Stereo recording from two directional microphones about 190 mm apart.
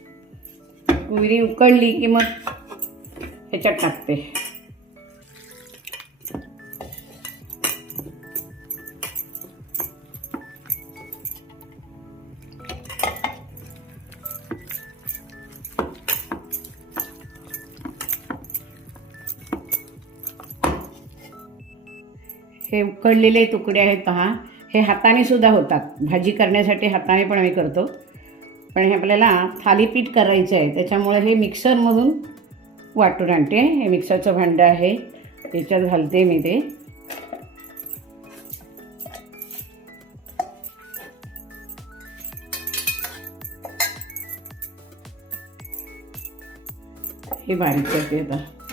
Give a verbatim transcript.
विरी उकळली की मग ह्याच्यात टाकते. हे उकळलेले तुकडे आहेत पहा. हे हाताने सुद्धा होतात. भाजी करण्यासाठी हाताने पण आम्ही करतो, पण हे आपल्याला थालीपीठ करायचं आहे त्याच्यामुळे हे मिक्सरमधून वाटून आणते. हे मिक्सरचं भांडं आहे, त्याच्यात घालते मी ते. हे बारीक करते आता.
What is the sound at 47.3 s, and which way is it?
Music, 15° left (ahead or behind).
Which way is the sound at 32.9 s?
40° right (ahead or behind).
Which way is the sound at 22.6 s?
40° right (ahead or behind).